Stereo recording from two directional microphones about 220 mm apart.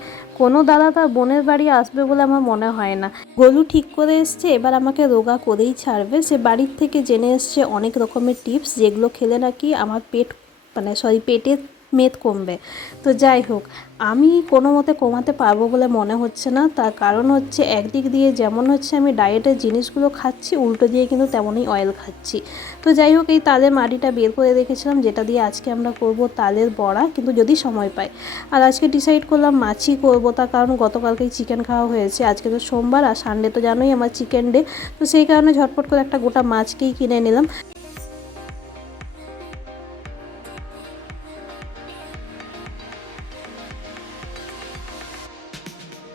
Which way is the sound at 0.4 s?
10° left (ahead or behind).